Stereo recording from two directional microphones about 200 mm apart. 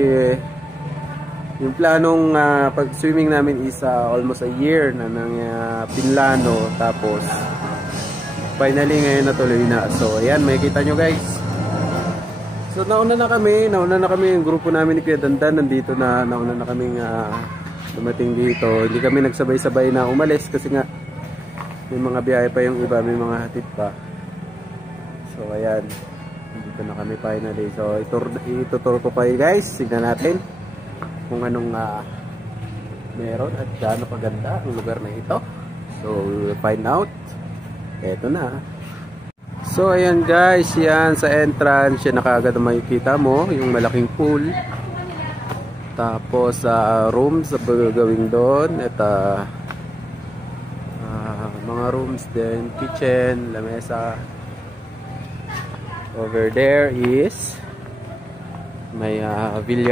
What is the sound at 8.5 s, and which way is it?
Speech, 5° right (ahead or behind).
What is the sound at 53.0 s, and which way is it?
Speech, centre (ahead or behind).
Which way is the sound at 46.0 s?
5° right (ahead or behind).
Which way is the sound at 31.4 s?
5° right (ahead or behind).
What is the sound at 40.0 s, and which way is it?
Speech, 5° right (ahead or behind).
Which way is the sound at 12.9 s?
30° right (ahead or behind).